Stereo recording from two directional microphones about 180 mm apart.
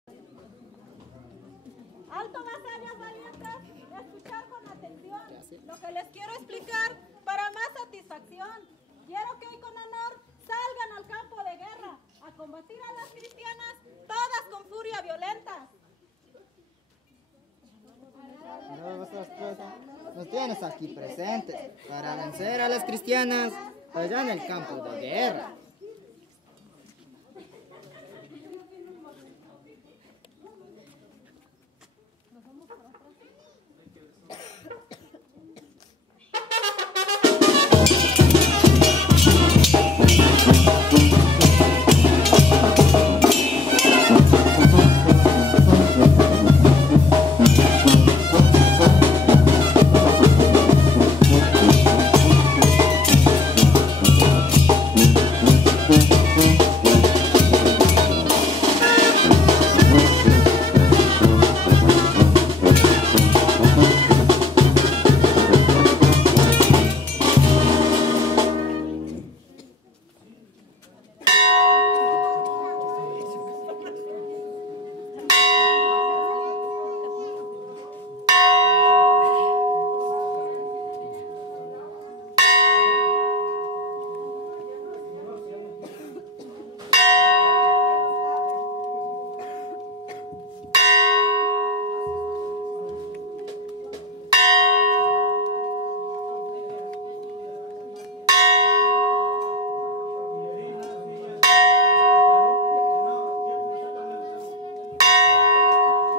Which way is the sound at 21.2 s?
20° right (ahead or behind).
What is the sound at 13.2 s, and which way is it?
A woman's voice, centre (ahead or behind).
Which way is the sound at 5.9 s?
5° left (ahead or behind).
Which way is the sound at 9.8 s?
20° left (ahead or behind).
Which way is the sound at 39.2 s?
Centre (ahead or behind).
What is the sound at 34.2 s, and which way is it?
Cough, 20° left (ahead or behind).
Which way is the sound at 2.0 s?
Centre (ahead or behind).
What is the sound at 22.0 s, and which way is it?
Speech, 25° right (ahead or behind).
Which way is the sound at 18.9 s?
20° right (ahead or behind).